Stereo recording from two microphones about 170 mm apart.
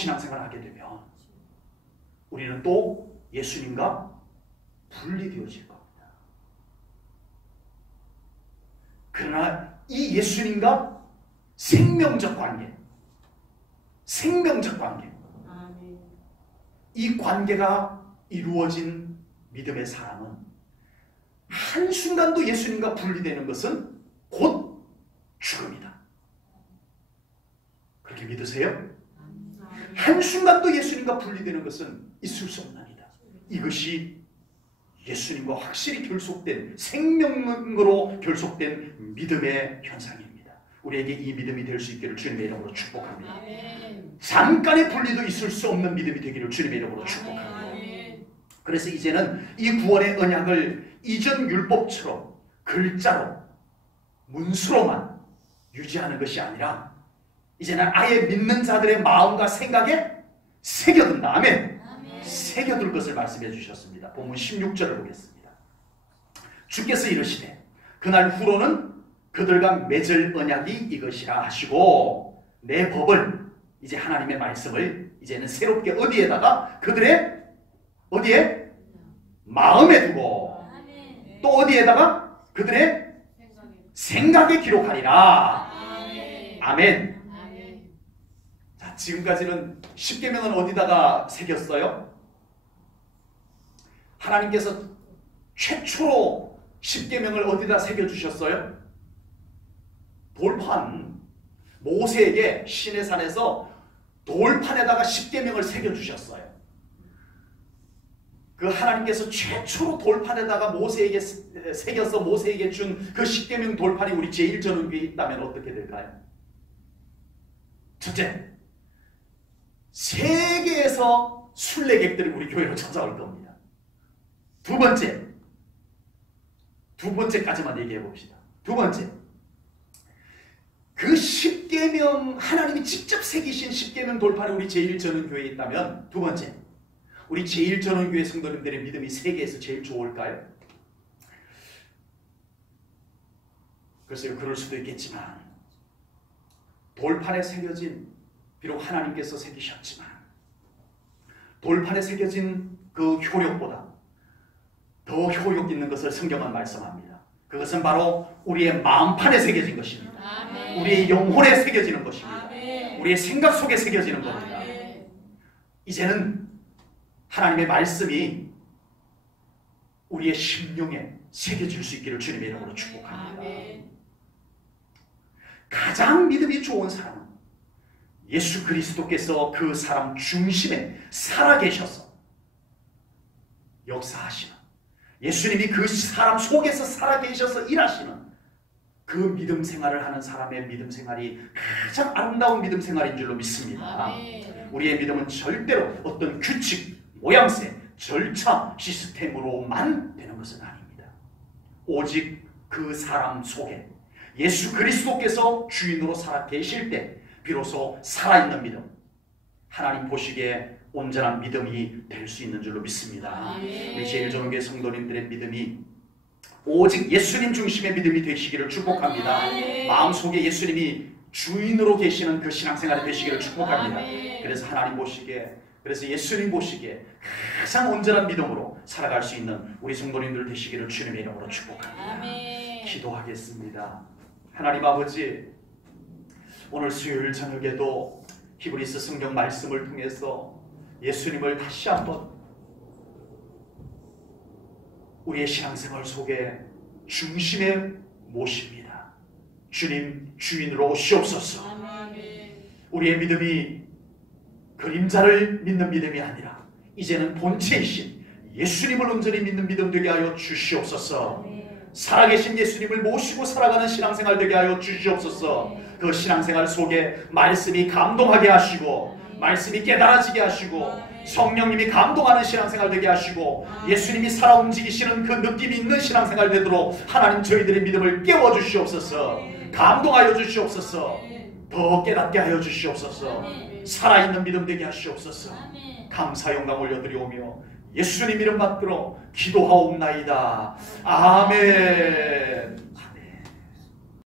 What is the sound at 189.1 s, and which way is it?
A man's voice, centre (ahead or behind).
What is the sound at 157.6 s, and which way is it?
A man's voice, centre (ahead or behind).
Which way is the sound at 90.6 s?
Centre (ahead or behind).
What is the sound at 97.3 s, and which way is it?
A man's voice, centre (ahead or behind).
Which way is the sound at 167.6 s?
Centre (ahead or behind).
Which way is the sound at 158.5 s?
Centre (ahead or behind).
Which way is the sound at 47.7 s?
Centre (ahead or behind).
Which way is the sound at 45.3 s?
Centre (ahead or behind).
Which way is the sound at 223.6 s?
40° right (ahead or behind).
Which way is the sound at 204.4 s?
Centre (ahead or behind).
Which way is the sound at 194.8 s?
Centre (ahead or behind).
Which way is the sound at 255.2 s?
Centre (ahead or behind).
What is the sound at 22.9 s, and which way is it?
Speech, centre (ahead or behind).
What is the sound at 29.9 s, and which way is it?
Speech, centre (ahead or behind).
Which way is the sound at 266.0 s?
Centre (ahead or behind).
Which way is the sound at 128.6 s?
Centre (ahead or behind).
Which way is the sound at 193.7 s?
40° right (ahead or behind).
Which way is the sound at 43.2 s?
40° right (ahead or behind).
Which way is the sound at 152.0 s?
Centre (ahead or behind).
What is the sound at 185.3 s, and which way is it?
A man's voice, centre (ahead or behind).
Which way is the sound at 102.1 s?
Centre (ahead or behind).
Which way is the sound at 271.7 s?
Centre (ahead or behind).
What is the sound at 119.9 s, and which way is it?
A woman's voice, centre (ahead or behind).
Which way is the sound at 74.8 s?
Centre (ahead or behind).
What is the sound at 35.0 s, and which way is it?
Speech, centre (ahead or behind).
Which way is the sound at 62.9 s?
Centre (ahead or behind).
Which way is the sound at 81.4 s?
Centre (ahead or behind).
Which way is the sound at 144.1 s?
Centre (ahead or behind).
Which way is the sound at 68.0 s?
Centre (ahead or behind).